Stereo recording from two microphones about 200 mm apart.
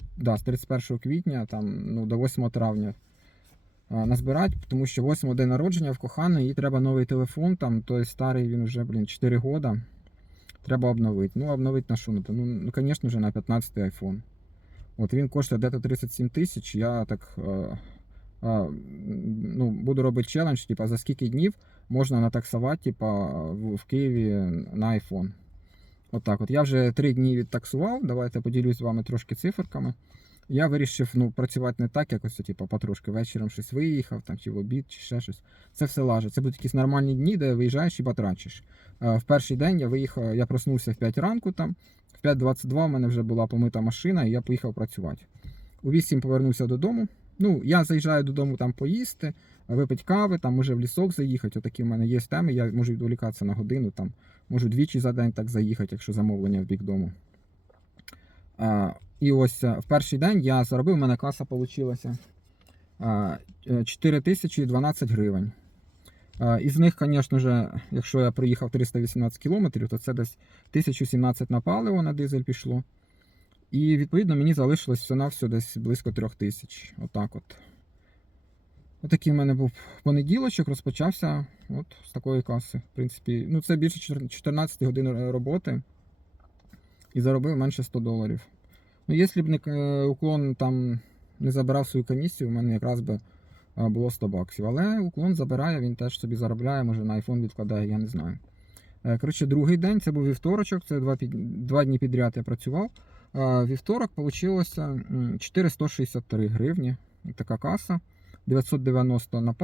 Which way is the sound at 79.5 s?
10° right (ahead or behind).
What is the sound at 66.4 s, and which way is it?
Speech, 10° right (ahead or behind).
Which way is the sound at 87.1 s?
10° right (ahead or behind).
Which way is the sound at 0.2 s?
10° right (ahead or behind).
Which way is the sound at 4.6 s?
10° right (ahead or behind).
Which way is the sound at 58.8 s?
10° right (ahead or behind).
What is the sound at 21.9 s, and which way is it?
Speech, 10° right (ahead or behind).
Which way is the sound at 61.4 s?
20° right (ahead or behind).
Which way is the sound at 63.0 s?
5° right (ahead or behind).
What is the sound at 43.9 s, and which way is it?
Speech, 10° right (ahead or behind).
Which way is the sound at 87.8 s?
10° right (ahead or behind).